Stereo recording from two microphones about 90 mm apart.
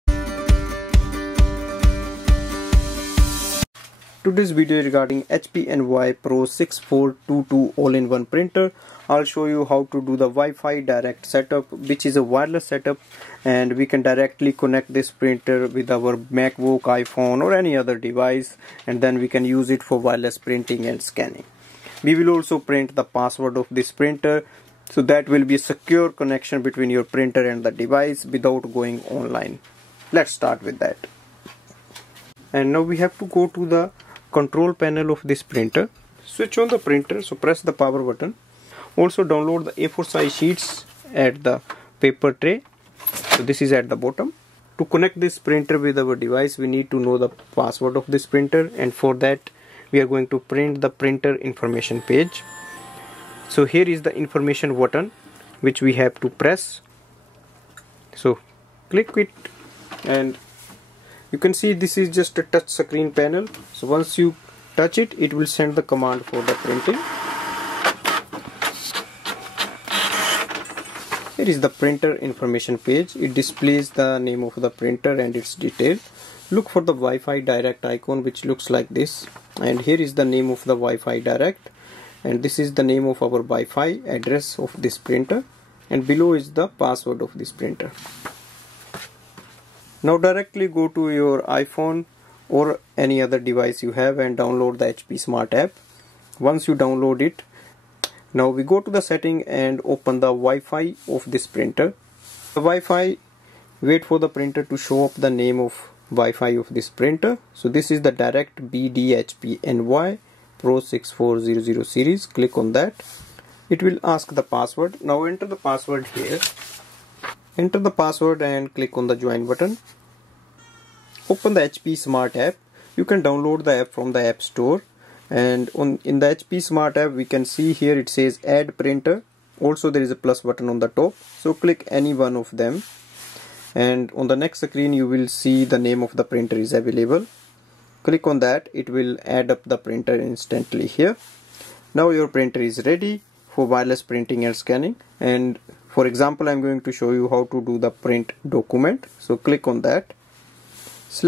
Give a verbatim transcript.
Today's video is regarding H P Envoy Pro six four two two all-in-one printer. I'll show you how to do the Wi-Fi direct setup, which is a wireless setup, and we can directly connect this printer with our MacBook, iPhone or any other device, and then we can use it for wireless printing and scanning. We will also print the password of this printer, so that will be a secure connection between your printer and the device without going online. Let's start with that. And now we have to go to the control panel of this printer. Switch on the printer, so press the power button. Also download the A four size sheets at the paper tray, so this is at the bottom. To connect this printer with our device, we need to know the password of this printer, and for that we are going to print the printer information page. So here is the information button which we have to press, so click it, and you can see this is just a touch screen panel. So once you touch it, it will send the command for the printing. Here is the printer information page. It displays the name of the printer and its detail. Look for the Wi-Fi direct icon, which looks like this, and here is the name of the Wi-Fi direct, and this is the name of our Wi-Fi address of this printer, and below is the password of this printer. Now directly go to your iPhone or any other device you have and download the H P Smart app. Once you download it, now we go to the setting and open the Wi-Fi of this printer. The Wi-Fi, wait for the printer to show up the name of Wi-Fi of this printer. So this is the direct B D H P Envoy Pro six four zero zero series. Click on that. It will ask the password. Now enter the password here. Enter the password and click on the join button. Open the H P Smart app. You can download the app from the App Store, and on in the H P Smart app we can see here it says add printer. Also there is a plus button on the top, so click any one of them, and on the next screen you will see the name of the printer is available. Click on that. It will add up the printer instantly here. Now your printer is ready for wireless printing and scanning, and for example, I'm going to show you how to do the print document. So click on that.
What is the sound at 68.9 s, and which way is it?
Printer, 5° right (ahead or behind).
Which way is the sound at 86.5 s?
50° left (ahead or behind).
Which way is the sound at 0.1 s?
Centre (ahead or behind).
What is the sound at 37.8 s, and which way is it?
Speech, 50° left (ahead or behind).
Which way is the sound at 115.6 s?
15° left (ahead or behind).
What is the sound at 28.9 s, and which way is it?
Speech, 5° left (ahead or behind).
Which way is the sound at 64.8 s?
45° left (ahead or behind).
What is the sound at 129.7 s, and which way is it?
Speech, 35° left (ahead or behind).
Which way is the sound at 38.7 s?
5° right (ahead or behind).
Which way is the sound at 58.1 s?
5° left (ahead or behind).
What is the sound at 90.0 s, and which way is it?
Speech, 35° left (ahead or behind).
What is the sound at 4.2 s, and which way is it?
Speech, 45° left (ahead or behind).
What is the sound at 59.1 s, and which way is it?
Speech, 20° left (ahead or behind).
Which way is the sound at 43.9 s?
30° left (ahead or behind).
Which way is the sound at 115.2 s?
30° left (ahead or behind).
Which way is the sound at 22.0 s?
20° left (ahead or behind).